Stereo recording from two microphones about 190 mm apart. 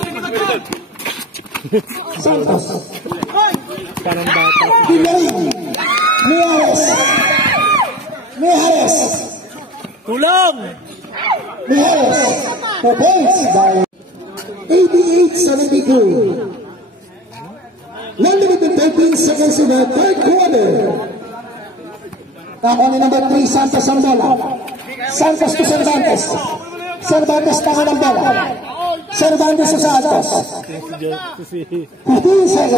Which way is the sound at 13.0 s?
45° right (ahead or behind).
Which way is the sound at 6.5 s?
40° right (ahead or behind).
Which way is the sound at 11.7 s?
45° right (ahead or behind).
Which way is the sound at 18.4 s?
60° right (ahead or behind).